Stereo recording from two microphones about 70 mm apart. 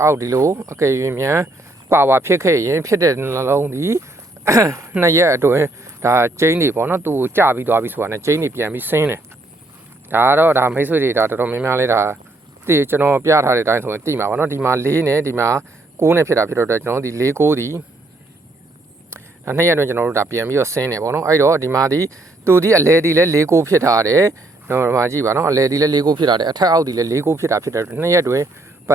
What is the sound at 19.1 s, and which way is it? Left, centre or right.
Speech, right.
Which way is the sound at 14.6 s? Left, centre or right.
Right.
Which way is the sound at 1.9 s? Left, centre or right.
Right.